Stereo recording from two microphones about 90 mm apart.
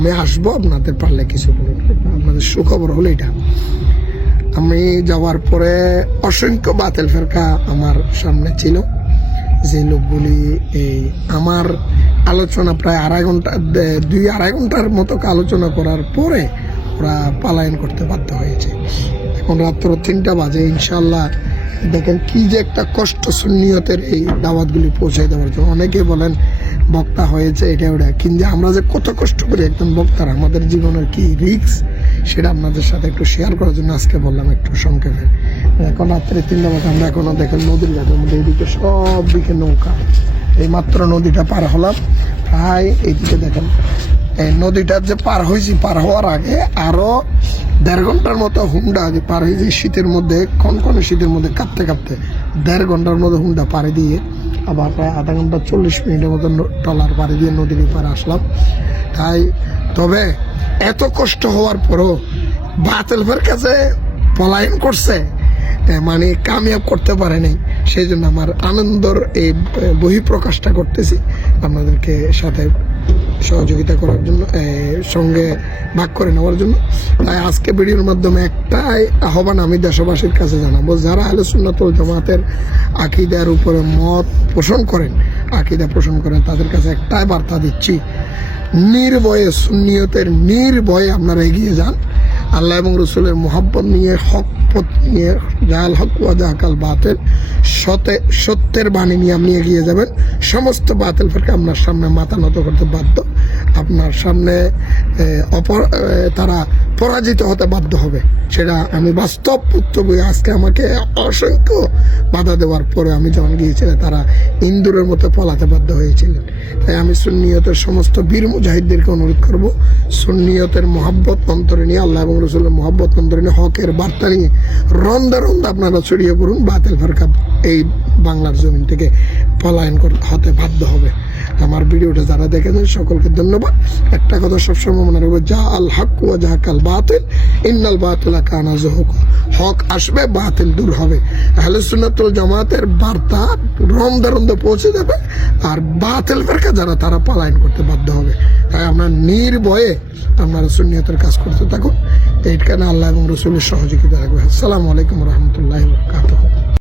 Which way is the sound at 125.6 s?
30° right (ahead or behind).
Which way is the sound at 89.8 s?
30° right (ahead or behind).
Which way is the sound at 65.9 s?
20° right (ahead or behind).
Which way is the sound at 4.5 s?
20° right (ahead or behind).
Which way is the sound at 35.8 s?
35° right (ahead or behind).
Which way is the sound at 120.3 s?
25° right (ahead or behind).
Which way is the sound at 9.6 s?
25° right (ahead or behind).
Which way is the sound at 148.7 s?
25° right (ahead or behind).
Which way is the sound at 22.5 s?
45° right (ahead or behind).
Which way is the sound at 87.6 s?
25° right (ahead or behind).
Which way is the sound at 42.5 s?
20° right (ahead or behind).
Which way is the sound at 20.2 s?
40° right (ahead or behind).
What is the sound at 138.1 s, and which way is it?
Speech, 30° right (ahead or behind).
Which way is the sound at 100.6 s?
35° right (ahead or behind).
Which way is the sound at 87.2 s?
40° right (ahead or behind).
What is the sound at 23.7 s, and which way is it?
Speech, 30° right (ahead or behind).